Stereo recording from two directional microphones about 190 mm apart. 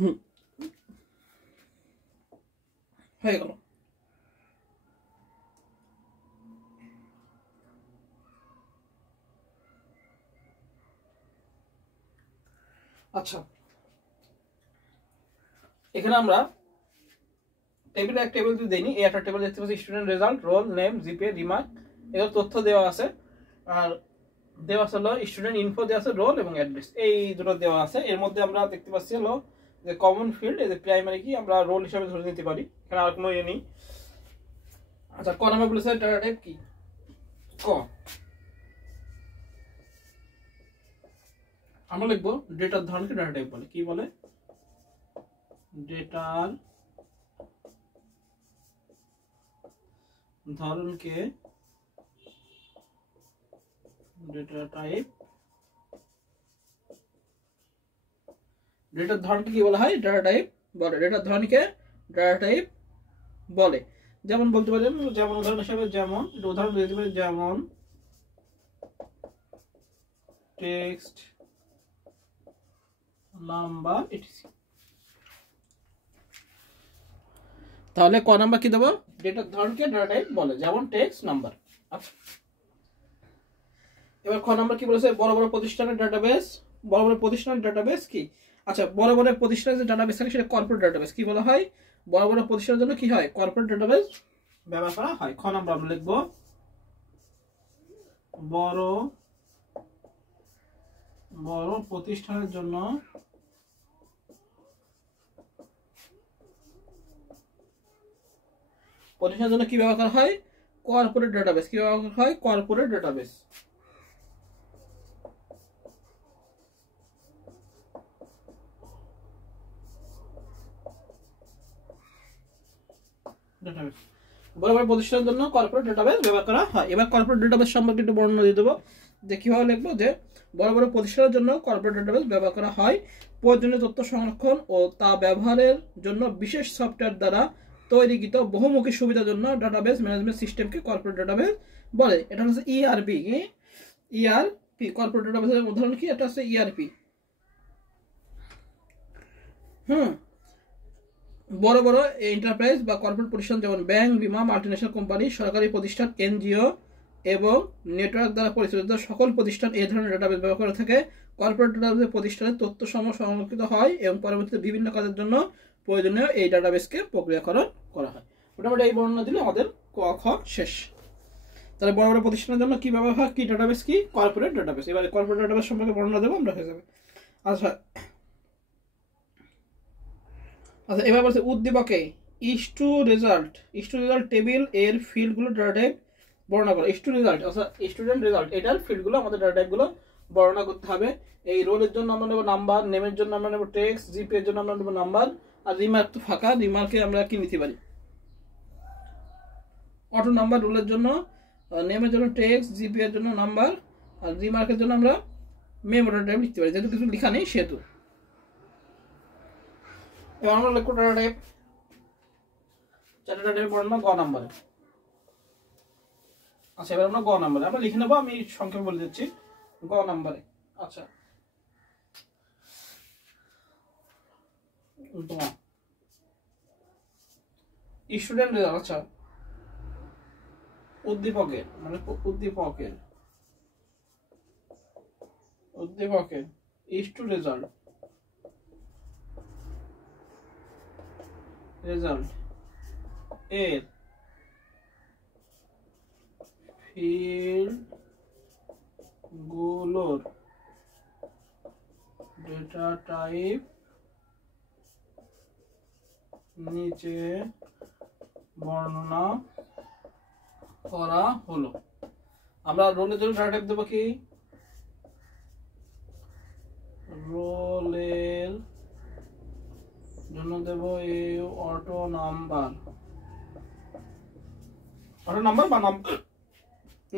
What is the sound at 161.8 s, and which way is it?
Speech, 55° right (ahead or behind).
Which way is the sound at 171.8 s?
45° right (ahead or behind).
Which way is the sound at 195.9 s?
40° right (ahead or behind).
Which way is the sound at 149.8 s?
50° right (ahead or behind).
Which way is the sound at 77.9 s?
45° right (ahead or behind).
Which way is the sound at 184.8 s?
45° right (ahead or behind).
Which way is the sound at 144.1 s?
45° right (ahead or behind).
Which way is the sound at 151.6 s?
55° right (ahead or behind).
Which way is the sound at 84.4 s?
25° right (ahead or behind).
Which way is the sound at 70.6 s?
10° right (ahead or behind).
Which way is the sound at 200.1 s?
55° right (ahead or behind).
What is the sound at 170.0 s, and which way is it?
A man's voice, 35° right (ahead or behind).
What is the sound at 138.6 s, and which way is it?
Speech, 55° right (ahead or behind).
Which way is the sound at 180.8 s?
45° right (ahead or behind).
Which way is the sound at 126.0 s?
25° right (ahead or behind).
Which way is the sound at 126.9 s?
55° right (ahead or behind).